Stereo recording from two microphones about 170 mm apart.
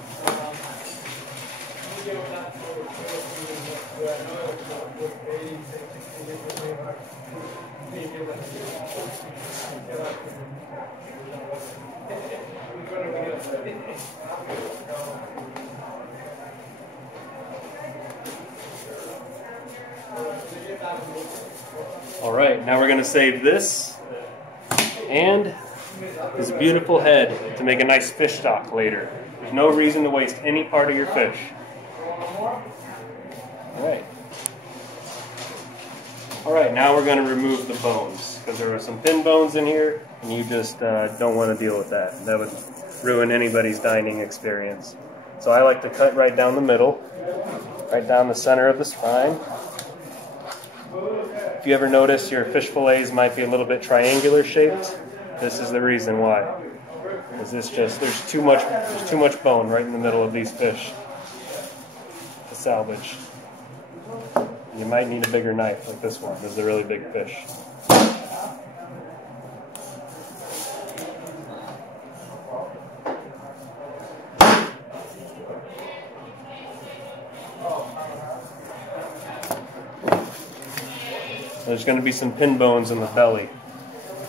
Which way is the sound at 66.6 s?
45° left (ahead or behind).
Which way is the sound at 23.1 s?
50° left (ahead or behind).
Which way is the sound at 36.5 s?
10° left (ahead or behind).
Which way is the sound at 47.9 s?
20° left (ahead or behind).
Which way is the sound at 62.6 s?
45° left (ahead or behind).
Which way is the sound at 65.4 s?
35° left (ahead or behind).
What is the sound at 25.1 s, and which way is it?
Speech, 35° left (ahead or behind).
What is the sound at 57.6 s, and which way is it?
Speech, 35° left (ahead or behind).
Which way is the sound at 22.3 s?
40° left (ahead or behind).